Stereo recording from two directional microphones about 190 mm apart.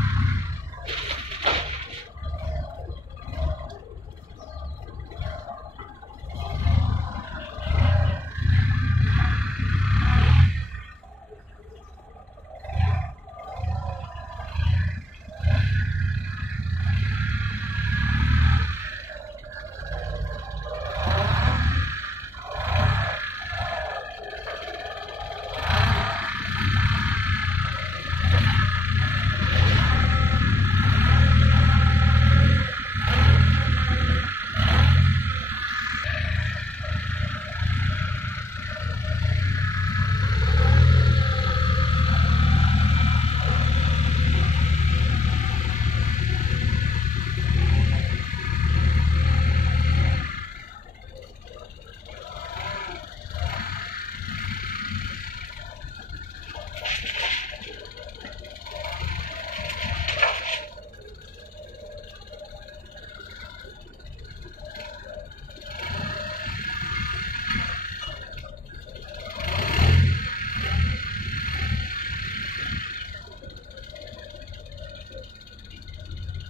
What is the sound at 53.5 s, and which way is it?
Vehicle, 50° left (ahead or behind).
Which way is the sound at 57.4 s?
45° left (ahead or behind).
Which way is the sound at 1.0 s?
30° right (ahead or behind).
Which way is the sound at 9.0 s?
5° right (ahead or behind).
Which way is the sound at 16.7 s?
10° right (ahead or behind).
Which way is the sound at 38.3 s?
15° left (ahead or behind).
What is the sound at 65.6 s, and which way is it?
Vehicle, 50° left (ahead or behind).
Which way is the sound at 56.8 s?
40° left (ahead or behind).